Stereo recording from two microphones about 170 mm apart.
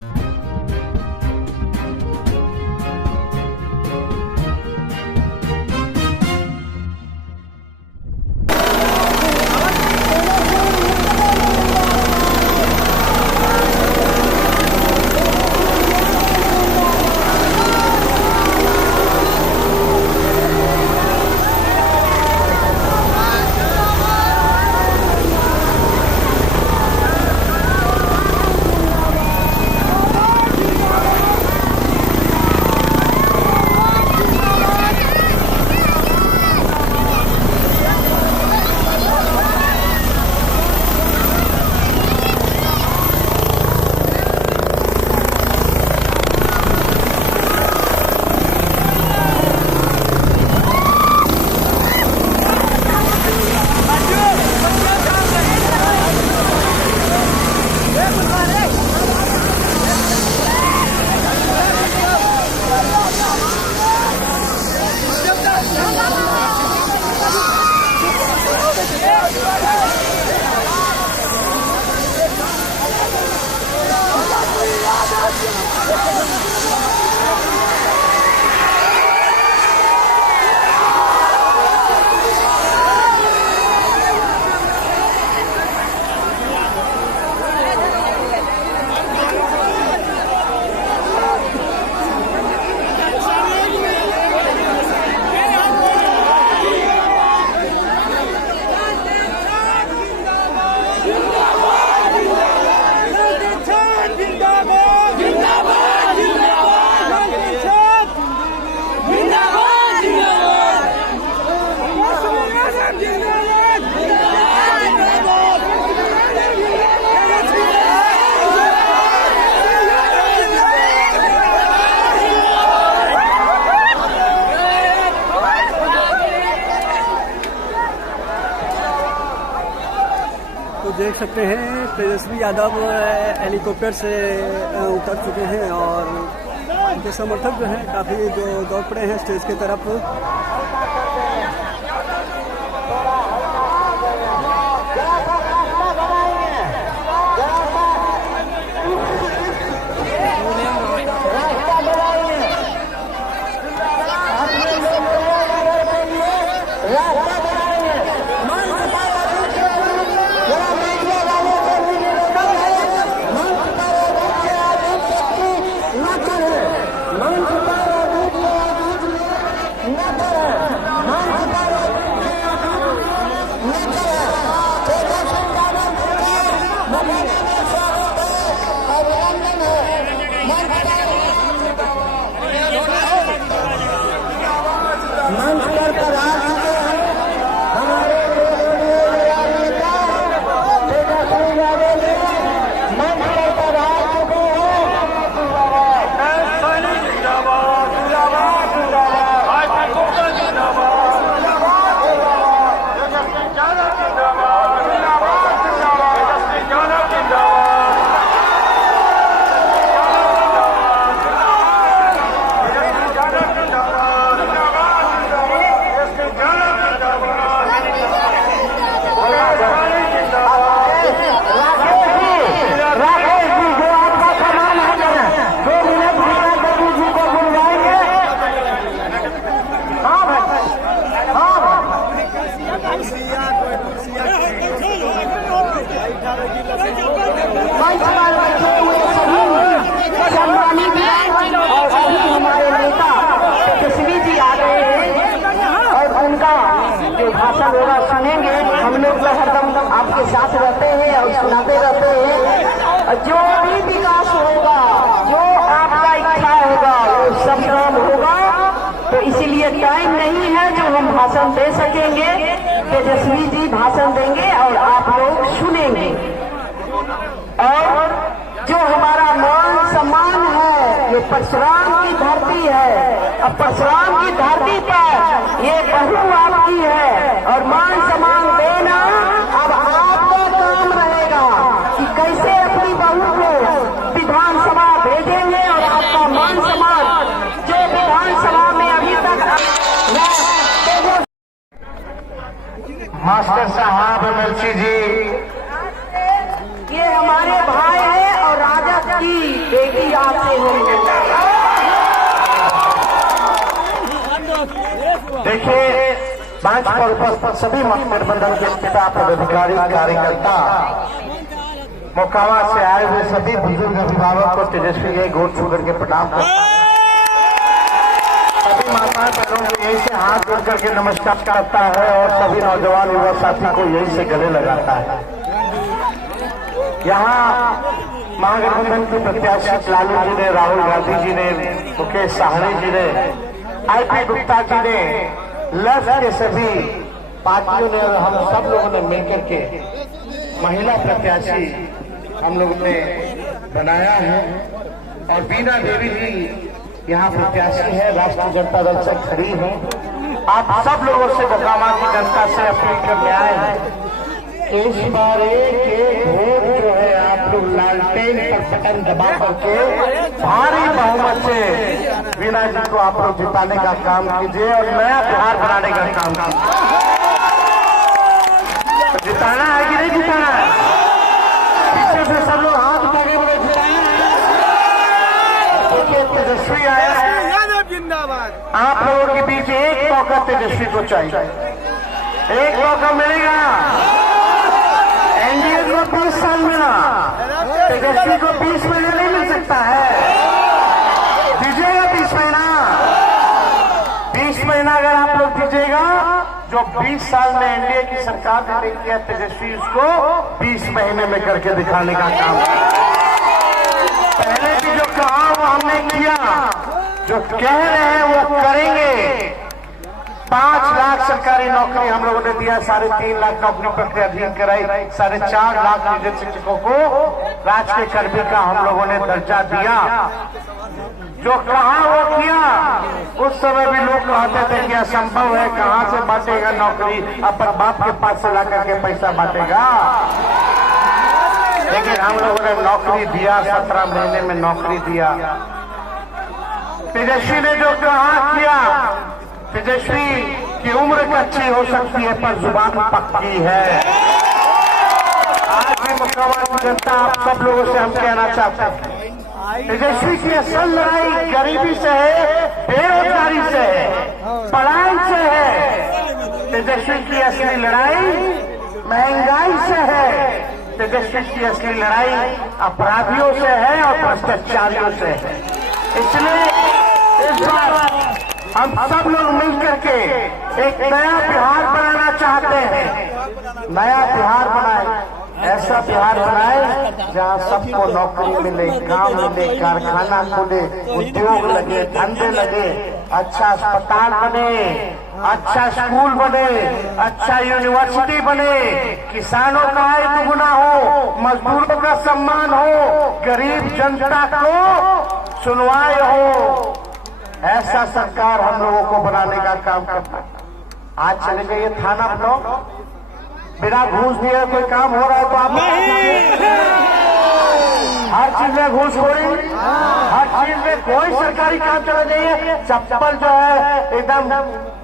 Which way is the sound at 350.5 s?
Centre (ahead or behind).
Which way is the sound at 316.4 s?
40° right (ahead or behind).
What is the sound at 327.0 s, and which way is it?
Speech, 15° left (ahead or behind).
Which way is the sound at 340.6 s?
50° left (ahead or behind).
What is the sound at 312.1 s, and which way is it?
A man's voice, 15° left (ahead or behind).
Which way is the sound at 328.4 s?
10° left (ahead or behind).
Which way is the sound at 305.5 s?
10° left (ahead or behind).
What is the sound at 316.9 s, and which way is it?
Crowd, 45° right (ahead or behind).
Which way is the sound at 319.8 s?
15° left (ahead or behind).